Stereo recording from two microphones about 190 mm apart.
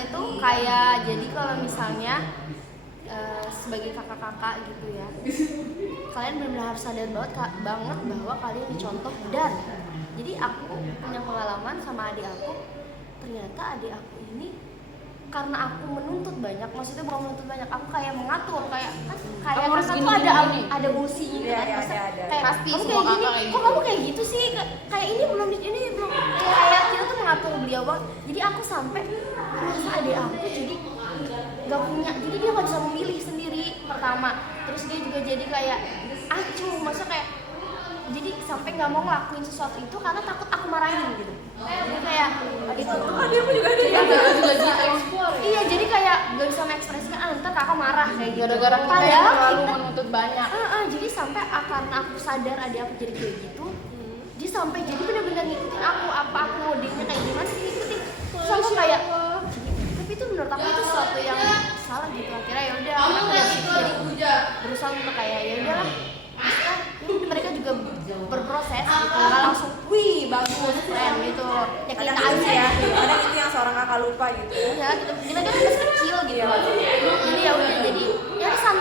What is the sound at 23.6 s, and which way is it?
A woman's voice, 10° left (ahead or behind).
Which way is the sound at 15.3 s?
10° left (ahead or behind).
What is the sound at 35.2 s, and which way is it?
A woman's voice, 5° left (ahead or behind).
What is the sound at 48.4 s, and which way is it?
A woman's voice, 20° left (ahead or behind).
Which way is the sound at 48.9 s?
10° left (ahead or behind).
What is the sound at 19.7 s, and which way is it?
A woman's voice, 20° left (ahead or behind).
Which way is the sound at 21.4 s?
10° right (ahead or behind).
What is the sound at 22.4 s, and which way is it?
A woman's voice, 20° left (ahead or behind).